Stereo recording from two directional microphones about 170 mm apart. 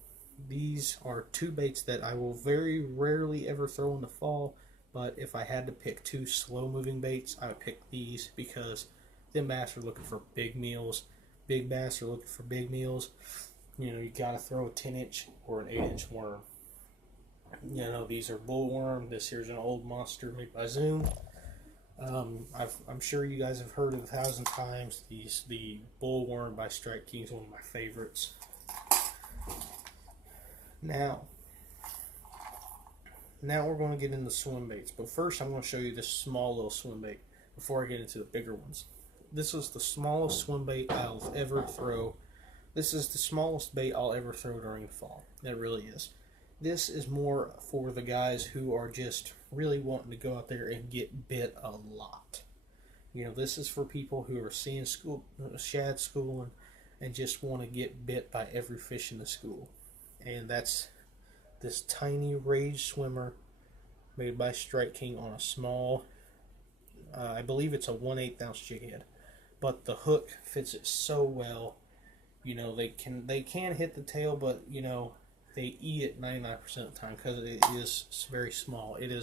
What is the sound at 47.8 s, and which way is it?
Speech, 25° right (ahead or behind).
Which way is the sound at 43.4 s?
25° right (ahead or behind).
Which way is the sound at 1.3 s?
25° right (ahead or behind).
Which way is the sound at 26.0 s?
25° right (ahead or behind).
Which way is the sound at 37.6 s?
25° right (ahead or behind).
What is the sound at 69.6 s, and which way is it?
Speech, 30° right (ahead or behind).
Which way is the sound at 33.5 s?
25° right (ahead or behind).